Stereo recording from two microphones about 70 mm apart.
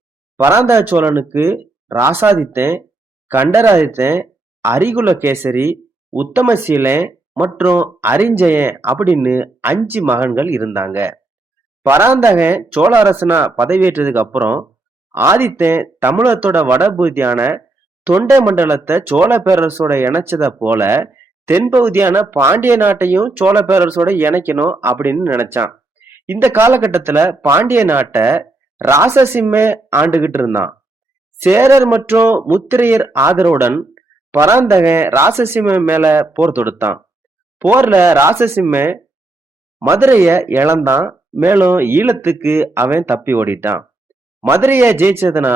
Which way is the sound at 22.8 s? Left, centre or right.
Right.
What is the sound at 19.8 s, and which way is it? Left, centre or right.
Speech, right.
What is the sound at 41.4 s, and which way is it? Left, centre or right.
Speech, right.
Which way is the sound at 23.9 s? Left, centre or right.
Right.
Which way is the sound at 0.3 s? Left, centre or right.
Right.